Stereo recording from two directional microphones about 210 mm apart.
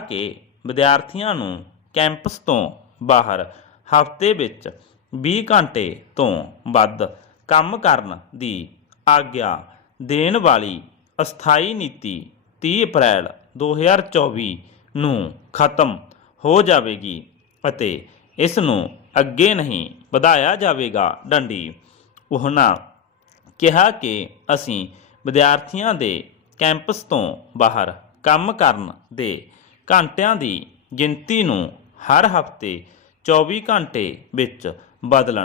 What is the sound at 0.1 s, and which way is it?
A man's voice, 25° left (ahead or behind).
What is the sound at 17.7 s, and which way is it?
Speech, 35° left (ahead or behind).